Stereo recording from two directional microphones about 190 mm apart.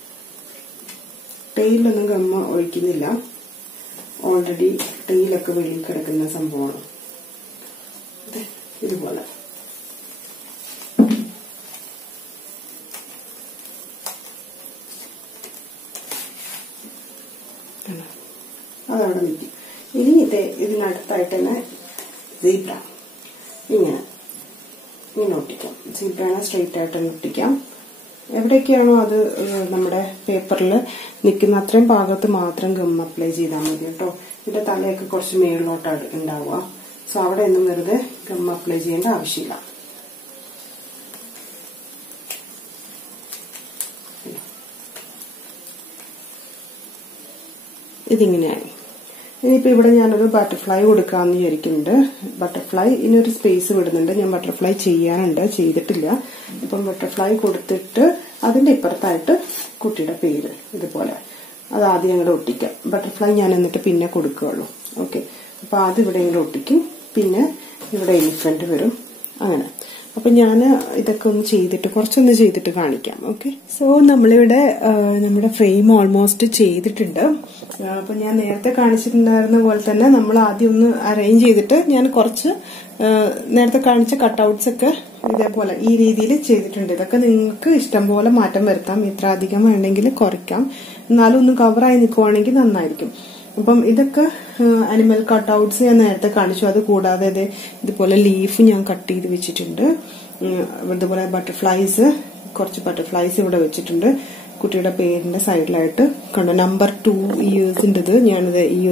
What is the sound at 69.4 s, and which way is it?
Speech, 25° left (ahead or behind).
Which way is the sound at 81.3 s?
35° left (ahead or behind).